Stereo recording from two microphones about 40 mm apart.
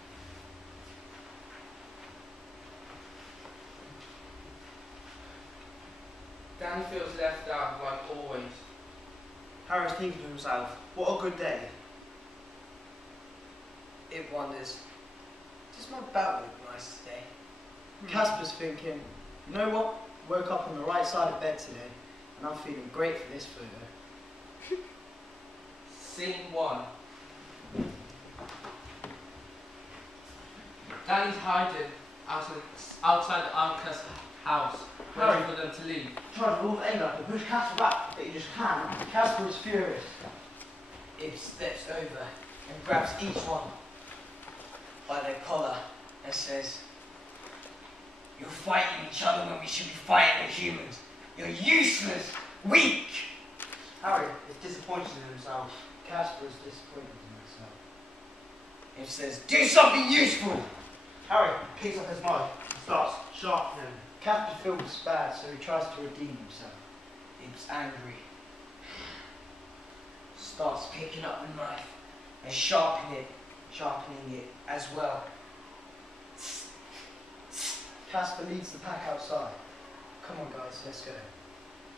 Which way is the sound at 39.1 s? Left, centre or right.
Right.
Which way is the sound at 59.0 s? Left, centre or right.
Centre.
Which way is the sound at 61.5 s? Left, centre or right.
Centre.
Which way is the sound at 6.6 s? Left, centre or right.
Centre.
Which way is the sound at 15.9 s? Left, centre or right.
Centre.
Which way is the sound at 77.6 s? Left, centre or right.
Centre.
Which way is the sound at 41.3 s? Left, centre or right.
Centre.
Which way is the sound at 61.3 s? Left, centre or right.
Centre.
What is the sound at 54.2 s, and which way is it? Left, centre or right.
Speech, centre.